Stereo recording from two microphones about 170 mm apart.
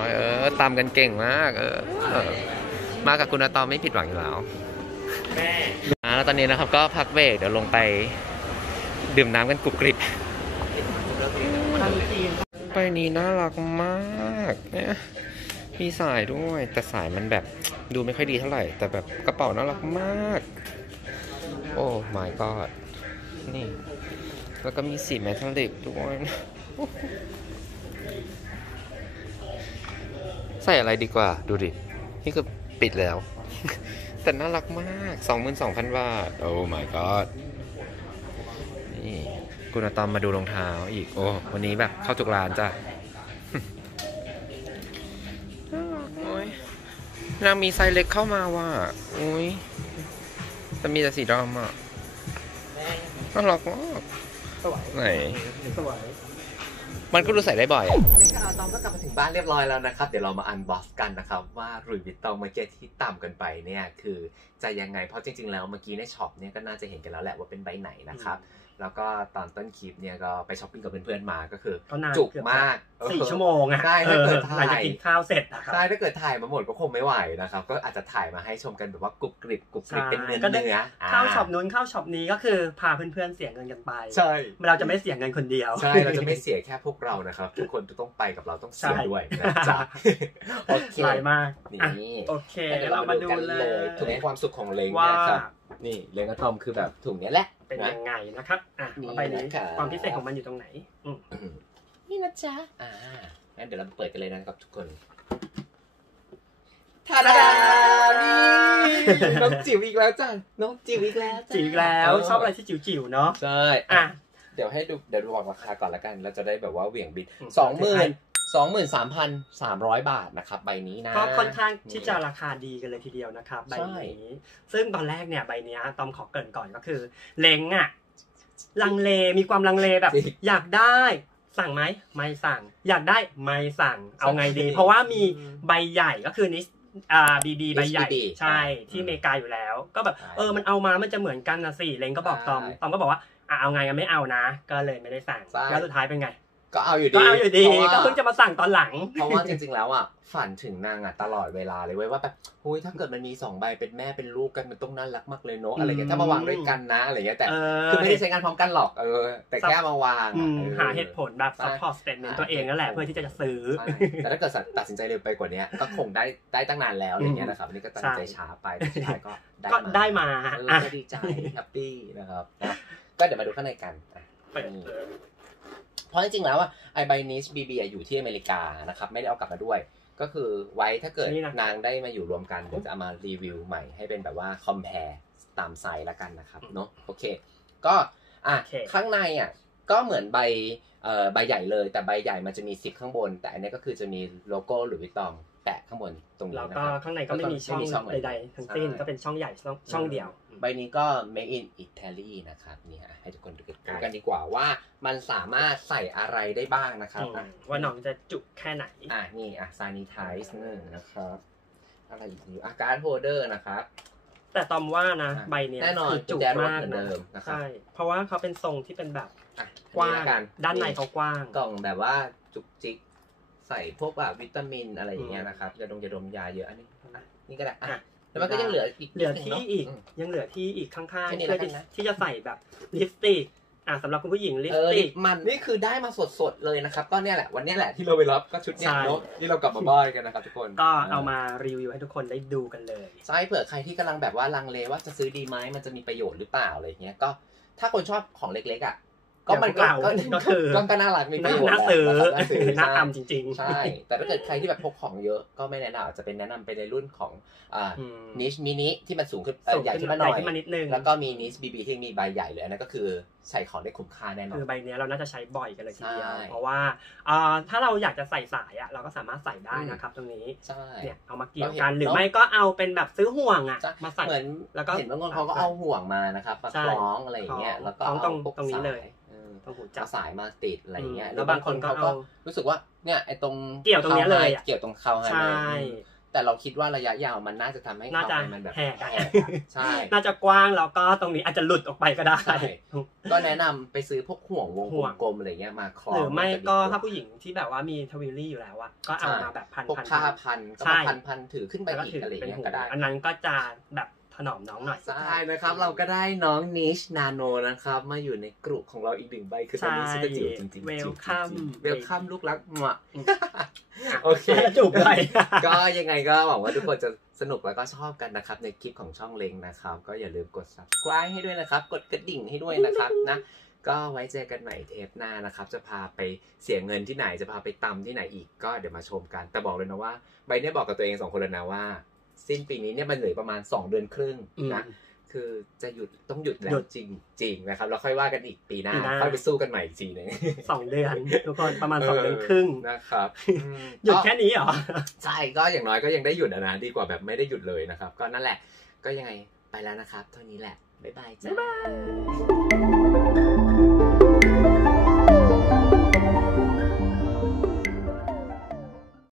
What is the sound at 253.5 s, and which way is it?
Speech, 25° right (ahead or behind).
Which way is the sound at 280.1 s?
20° right (ahead or behind).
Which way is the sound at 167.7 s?
20° right (ahead or behind).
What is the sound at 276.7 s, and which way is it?
Speech, 5° left (ahead or behind).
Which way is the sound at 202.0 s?
30° right (ahead or behind).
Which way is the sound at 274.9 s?
15° right (ahead or behind).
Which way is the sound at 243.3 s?
25° right (ahead or behind).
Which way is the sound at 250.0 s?
20° right (ahead or behind).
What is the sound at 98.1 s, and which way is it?
Speech, 5° left (ahead or behind).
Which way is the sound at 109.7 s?
25° right (ahead or behind).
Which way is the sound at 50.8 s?
10° right (ahead or behind).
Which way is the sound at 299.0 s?
20° right (ahead or behind).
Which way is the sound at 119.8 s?
40° right (ahead or behind).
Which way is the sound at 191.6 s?
25° right (ahead or behind).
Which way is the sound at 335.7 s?
15° right (ahead or behind).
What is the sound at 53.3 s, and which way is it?
Speech, centre (ahead or behind).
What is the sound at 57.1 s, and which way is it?
Speech, centre (ahead or behind).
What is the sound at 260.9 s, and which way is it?
Speech, 25° right (ahead or behind).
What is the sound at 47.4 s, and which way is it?
A man's voice, 5° right (ahead or behind).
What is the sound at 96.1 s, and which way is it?
Speech, 25° right (ahead or behind).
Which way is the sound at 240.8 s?
10° left (ahead or behind).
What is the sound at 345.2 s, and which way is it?
Speech, 15° right (ahead or behind).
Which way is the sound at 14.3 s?
5° right (ahead or behind).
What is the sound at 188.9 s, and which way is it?
Speech, 25° right (ahead or behind).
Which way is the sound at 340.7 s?
5° left (ahead or behind).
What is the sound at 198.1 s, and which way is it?
Speech, 10° left (ahead or behind).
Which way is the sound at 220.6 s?
5° left (ahead or behind).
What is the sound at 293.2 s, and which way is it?
Speech, 25° right (ahead or behind).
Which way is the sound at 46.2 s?
5° right (ahead or behind).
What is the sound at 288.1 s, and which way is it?
Speech, centre (ahead or behind).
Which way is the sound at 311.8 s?
20° right (ahead or behind).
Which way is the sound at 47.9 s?
5° right (ahead or behind).